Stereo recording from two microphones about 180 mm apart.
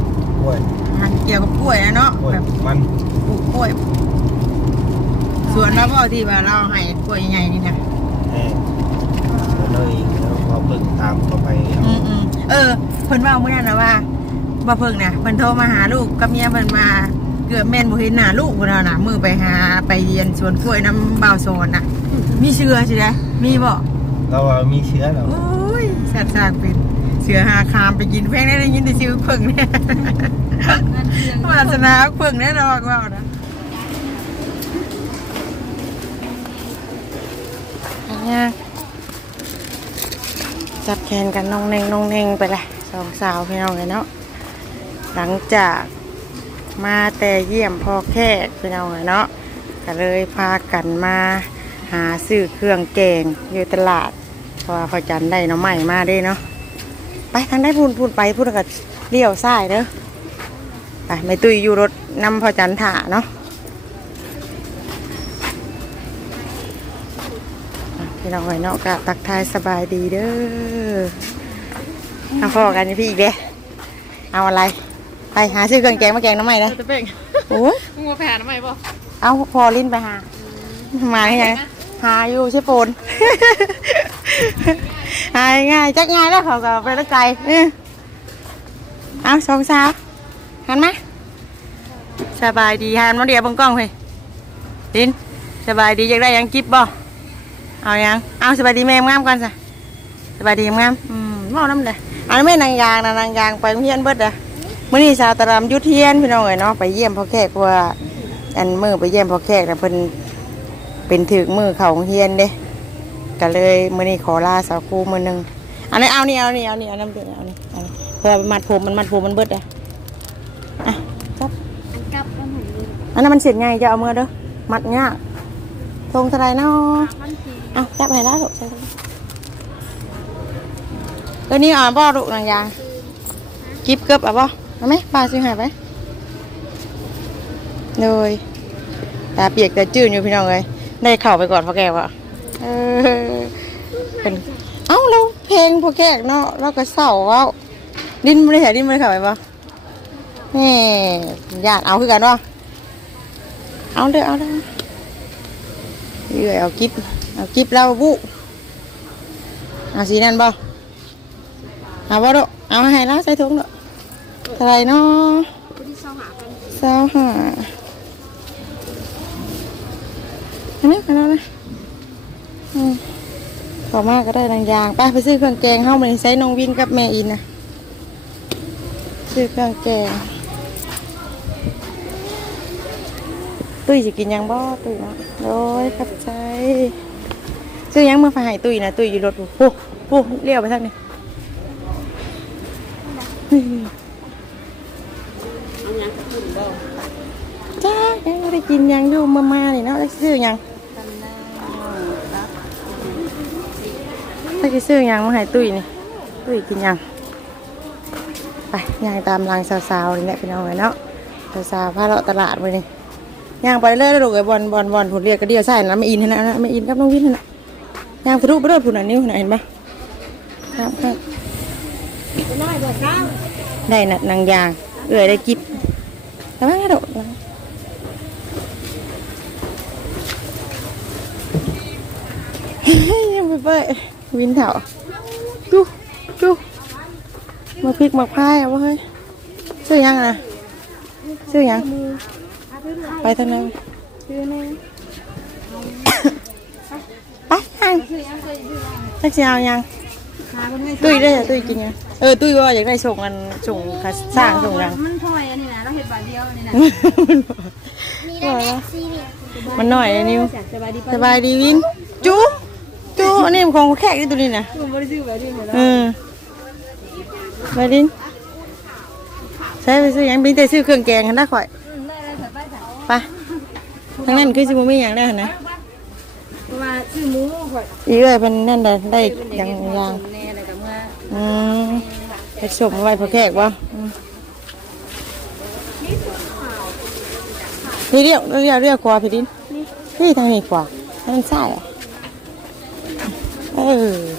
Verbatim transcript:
กล้วยมันเกี่ยวกับกล้วยนะเนาะแบบมันปลูกกล้วยส่วนแล้วก็ที่ว่าเราให้กล้วยใหญ่นี่นะเออเลยแล้วเราเพิ่งตามเข้าไปอืมเออเพิ่นว่าเมื่อนั้นนะว่าบ่เพิ่งเนี่ยเพิ่นโทรมาหาลูกกับเมียเพิ่นมาเกือบแม่นบ่เห็นหน้าลูกเพิ่นแล้วน่ะมื้อไปหาไปเรียนสวนกล้วยน้ำบ่าวโซนน่ะมีเชื้อสิเด้มีบ่เราว่ามีเชื้อแล้วโอ้ยแซ่บๆเป็นเสือหาคามไปกินเพิ่งได้ยินแต่ชื่อเพิ่งเนี่ยวาสนาเพิ่งได้ดอกว่านะเนี่ยจับแขนกันน้องเน่งน้องเน่งไปเลยสองสาวพี่น้องเลยเนาะหลังจากมาแต่เยี่ยมพ่อแค่พี่น้องเลยเนาะก็เลยพากันมาหาซื้อเครื่องแกงอยู่ตลาดเพราะว่าพอจันได้น้องใหม่มาได้เนาะไปทางได้พูดพูดไปพูดกับเลี้ยวซ้ายเด้อไปไม่ตุยอยู่รถนำพอจันถ่าเนาะพี่น้องเนาะกะตักทายสบายดีเด้อเอาพอกันพี่อีกเด้เอาอะไรไปหาซื้อเครื่องแกงมาแกงน้ำใหม่นะโอ้ยมึงมาไปหาน้ำใหม่ป่ะเอาพอลิ้นไปหามาไงหาอยู่ใช่ปนหายง่ายจักง่ายแล้วเขาก็ไปตะไคร้เอาสองสาวหันมาสบายดีหันมาเดียวบังกล้องเฮ้ยลิ้นสบายดีอยากได้ยังกิ๊บบ่เอายังเอาสบายดีแม่งามกันสิสบายดีงามอืมว่าน้ำเด้ออันนี้แม่นางยางนะนางยางไปเฮียนเบิดเด้อเมื่อนี้สาวตะรำยุทธเฮียนพี่น้องเอ๋ยเนาะไปเยี่ยมพ่อแขกว่าอันมือไปเยี่ยมพ่อแขกแต่เพิ่นเป็นถือมือเขาเฮียนเด้ก็เลยมื่อนี้ขอลาสาวครูมือหนึ่งอันนี้เอานี่เอานี่เอานี่เอาน้ำเดือดเอานี่เพื่อมัดผมมันมัดผมมันเบิดอะอ่ะจับอันนั้นมันเสร็จไงจะเอามือเด้อมัดเงี้ยทงทลายเนาะอ่ะจับให้แล้วลูกตัวนี้อ่อนบ่ลูกนางยางกิ๊บเกือบอ่ะบ่เอาไหมปลาซื้อหายไปเลยตาเปียกแต่จืดอยู่พี่น้องเลยได้เข่าไปก่อนพ่อแกวะเออเป็นเอ้าเราเพลงพวกแขกเนาะเราก็เศร้าว่าดิ้นไม่ได้เห็นดิ้นไม่ได้ขับไปปะนี่ญาติเอาคือกันวะเอาเด้อเอาเด้อเยื่อเอากิ๊บเอากิ๊บเราบุเอาสีนั่นบ่เอาบ่ดูเอาให้แล้วใส่ถุงดูอะไรเนาะเศร้าหาอันนี้กันแล้วนะขอมากก็ได้ดังยางไปไปซื้อเครื่องแกงเข้ามาใช้น้องวินกับแม่อินนะซื้อเครื่องแกงตุ้ยจะกินยังบ่ตุ้ยเนาะโอ้ยขับใจซื้อยังมาฝากให้ตุ้ยนะตุ้ยอยู่รถโอ้โหเลี้ยวไปทางนี้จ้ายังไม่ได้กินยังอยู่มามาเลยเนาะได้ซื้อยังถ้าจะซื้อยังมาให้ตุ้ยนี่ตุ้ยกินยังไปย่างตามรางสาวๆนี่แหละพี่น้องเลยเนาะสาวๆพาเราตลาดไปนี่ย่างไปเรื่อยๆลูกไอ้บอลบอลบอลผุดเรียกกระเดียวใส่แล้วไม่อินนะไม่อินครับน้องวินนะย่างทะลุไปเรื่อยผุดอันนี้เห็นปะครับครับได้น่ะนางยางเอื่อยได้กิ๊บแล้วงั้นลูกยังไปเปิดวินเถาดูดูมาพริกมาพายเอาไว้ซื้อยังนะซื้อยังไปทางนั้นไปยังตักเชียวยังตุ้ยได้ตุ้ยกินยังเออตุ้ยว่าอยากได้ส่งกันส่งสร้างส่งยังมันถอยอันนี้นะเราเห็นบาทเดียวนี่นะมันหน่อยนิวสบายดีวินจูจูอันนี้มันของแขกที่ตัวนี้นะเออไปดินใช้ไปซื้อยังบินแต่ซื้อเครื่องแกงกันได้ข่อยไปทางนั้นคือซื้อหมูไม่ยังได้นะมาซื้อหมูข่อยอีเอ้ยเป็นนั่นได้ได้ยังยังอืมไปส่งไว้พอแขกวะพี่เรียกเรียกเรียกกว่าพี่ดินพี่ทางนี้กว่าทางซ้ายอ่ะเออ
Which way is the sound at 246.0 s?
15° left (ahead or behind).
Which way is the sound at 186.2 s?
5° left (ahead or behind).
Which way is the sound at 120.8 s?
35° right (ahead or behind).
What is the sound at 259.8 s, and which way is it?
Speech, 5° left (ahead or behind).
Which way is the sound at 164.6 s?
30° left (ahead or behind).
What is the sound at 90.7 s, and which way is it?
Speech, 5° left (ahead or behind).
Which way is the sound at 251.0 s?
10° left (ahead or behind).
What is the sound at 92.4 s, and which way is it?
Speech, 5° left (ahead or behind).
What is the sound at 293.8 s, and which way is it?
A woman's voice, 30° right (ahead or behind).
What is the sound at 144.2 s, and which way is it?
A child's voice, 25° left (ahead or behind).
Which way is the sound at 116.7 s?
30° right (ahead or behind).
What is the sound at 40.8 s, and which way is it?
A woman's voice, 5° left (ahead or behind).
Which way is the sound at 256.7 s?
30° left (ahead or behind).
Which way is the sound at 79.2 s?
20° left (ahead or behind).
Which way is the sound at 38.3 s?
5° left (ahead or behind).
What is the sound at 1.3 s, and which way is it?
Speech, 20° right (ahead or behind).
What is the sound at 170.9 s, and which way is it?
Speech, 40° left (ahead or behind).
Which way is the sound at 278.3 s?
35° right (ahead or behind).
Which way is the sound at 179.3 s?
15° left (ahead or behind).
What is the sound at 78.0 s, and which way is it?
Speech, 60° left (ahead or behind).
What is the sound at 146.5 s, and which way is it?
Speech, 20° left (ahead or behind).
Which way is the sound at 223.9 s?
40° right (ahead or behind).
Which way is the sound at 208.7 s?
15° right (ahead or behind).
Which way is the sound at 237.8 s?
5° left (ahead or behind).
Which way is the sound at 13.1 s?
20° right (ahead or behind).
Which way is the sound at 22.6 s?
15° right (ahead or behind).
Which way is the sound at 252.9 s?
5° left (ahead or behind).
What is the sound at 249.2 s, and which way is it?
Speech, 10° left (ahead or behind).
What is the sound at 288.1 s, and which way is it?
A woman's voice, 25° right (ahead or behind).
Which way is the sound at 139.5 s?
15° left (ahead or behind).